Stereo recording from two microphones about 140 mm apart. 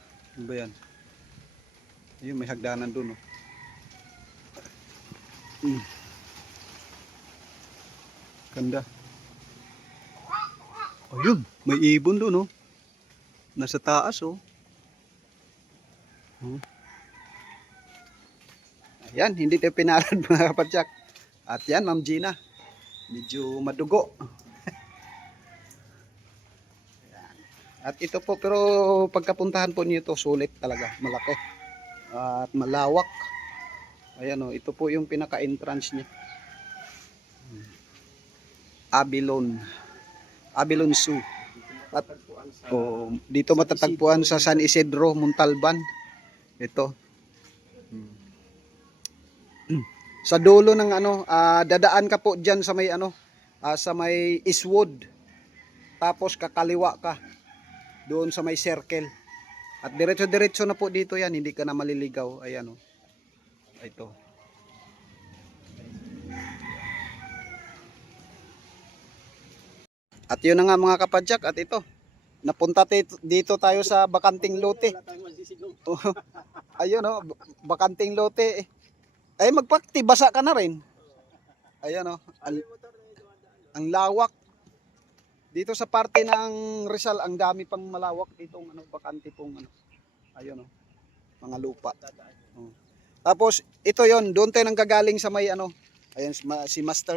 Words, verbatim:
Ano ba yan? Ayun, may hagdanan dun, oh. Hmm. Ganda. Ayun, may ibon dun, oh. Nasa taas, oh. Hmm. Ayan, hindi tayo pinalad mga kapadyak. At yan, Ma'am Gina. Medyo madugo. At ito po, pero pagkapuntahan po niyo ito, sulit talaga, malaki. At malawak. Ayan o, ito po yung pinaka-entrance niya. Abilon. Abilon Zoo. At oh, dito matatagpuan sa San Isidro, Montalban. Ito. Sa dulo ng ano, uh, dadaan ka po diyan sa may ano, uh, sa may Eastwood. Tapos kakaliwa ka doon sa may circle. At diretso-diretso na po dito yan, hindi ka na maliligaw. Ayan oh. Ito. At yun na nga mga kapadyak, at ito. Napunta dito tayo sa bakanting lote. Oh, ayun oh, bakanting lote. Ay magpakti, basa ka na rin. Ayan oh. Ang, ang lawak. Dito sa parte ng Rizal, ang dami pang malawak dito, ano, bakante pong ano. Ayun oh. Mga lupa. Oh. Tapos ito yon, doon tayo nang gagaling sa may ano. Ayan si Master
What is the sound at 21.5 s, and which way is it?
Speech, centre (ahead or behind).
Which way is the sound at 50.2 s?
15° left (ahead or behind).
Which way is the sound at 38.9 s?
15° left (ahead or behind).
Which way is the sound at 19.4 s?
10° left (ahead or behind).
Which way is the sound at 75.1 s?
35° right (ahead or behind).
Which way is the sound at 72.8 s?
15° right (ahead or behind).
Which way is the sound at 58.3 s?
15° left (ahead or behind).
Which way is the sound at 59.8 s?
10° left (ahead or behind).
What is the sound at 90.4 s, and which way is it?
Speech, 10° right (ahead or behind).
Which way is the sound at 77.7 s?
15° right (ahead or behind).